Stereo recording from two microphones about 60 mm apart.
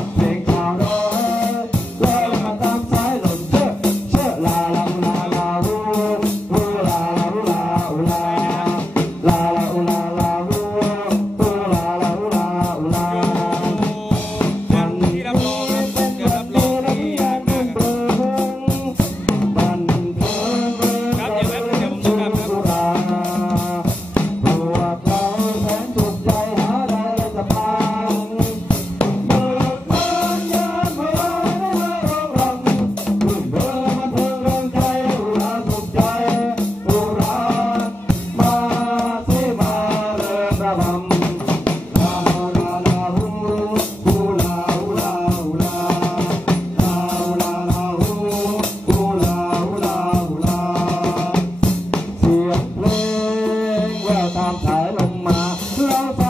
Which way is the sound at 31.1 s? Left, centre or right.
Left.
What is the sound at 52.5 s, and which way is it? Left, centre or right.
Music, centre.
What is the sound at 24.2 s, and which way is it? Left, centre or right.
Music, left.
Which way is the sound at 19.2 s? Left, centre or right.
Left.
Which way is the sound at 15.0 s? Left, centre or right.
Centre.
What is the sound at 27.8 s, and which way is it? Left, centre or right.
Music, left.